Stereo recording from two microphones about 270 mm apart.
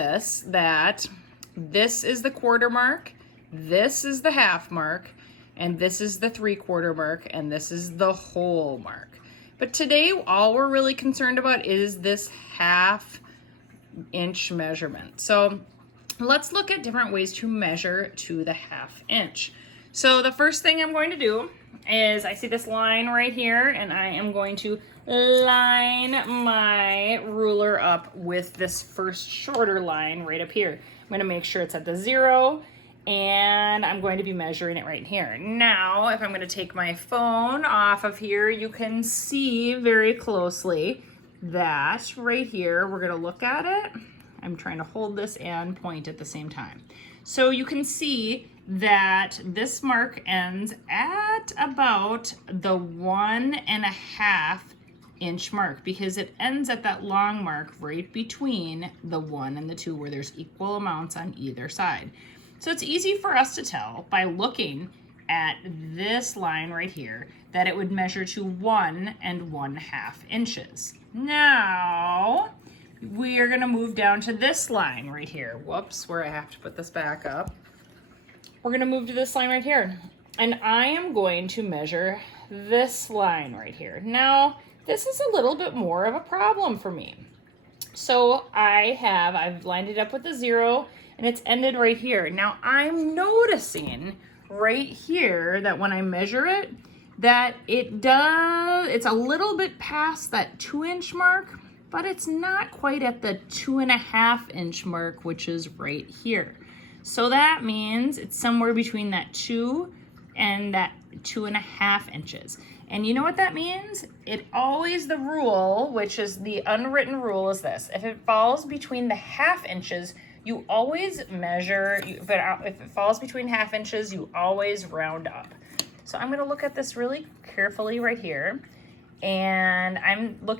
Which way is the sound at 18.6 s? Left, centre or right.
Left.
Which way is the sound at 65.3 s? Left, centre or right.
Centre.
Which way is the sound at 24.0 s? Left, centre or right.
Right.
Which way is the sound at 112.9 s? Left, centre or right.
Centre.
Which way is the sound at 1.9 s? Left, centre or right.
Right.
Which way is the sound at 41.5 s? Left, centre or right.
Centre.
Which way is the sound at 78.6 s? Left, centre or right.
Centre.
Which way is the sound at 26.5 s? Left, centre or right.
Right.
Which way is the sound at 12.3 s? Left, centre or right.
Centre.